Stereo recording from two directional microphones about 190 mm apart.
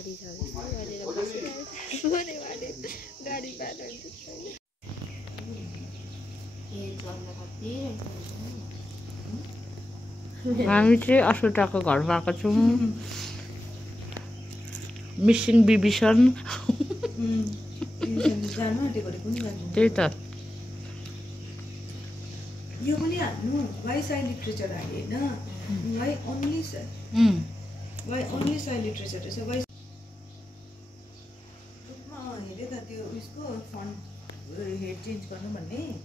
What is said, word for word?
गाडी छ जस्तो गरेर बसिरहेको छ मोरे वाले गाडी बाटो छैन ए चल्ला कति हामी चाहिँ अस्पतालको घरमा आएको छौँ मिसिङ बिबिसन त्यही त यो पनि हाल्नु वाइ साइ लिटरेचर हाले हैन वाइ ओन्ली सर वाइ ओन्ली साइ लिटरेचर रहेछ वाइ रुपमा हेरे त त्यो उसको फन्ट हेड चेन्ज गर्नु भन्ने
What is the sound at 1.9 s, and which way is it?
Speech, 40° left (ahead or behind).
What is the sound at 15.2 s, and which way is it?
Speech, 5° right (ahead or behind).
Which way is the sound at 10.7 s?
5° left (ahead or behind).